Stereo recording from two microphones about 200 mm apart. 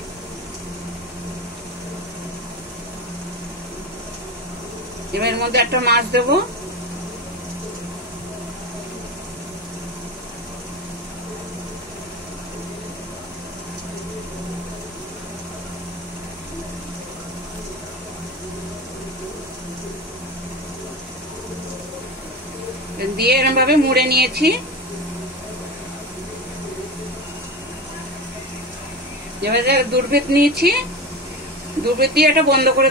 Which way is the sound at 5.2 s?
55° right (ahead or behind).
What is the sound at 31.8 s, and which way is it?
A woman's voice, 50° right (ahead or behind).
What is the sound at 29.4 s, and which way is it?
A woman's voice, 55° right (ahead or behind).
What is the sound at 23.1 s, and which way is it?
A woman's voice, 55° right (ahead or behind).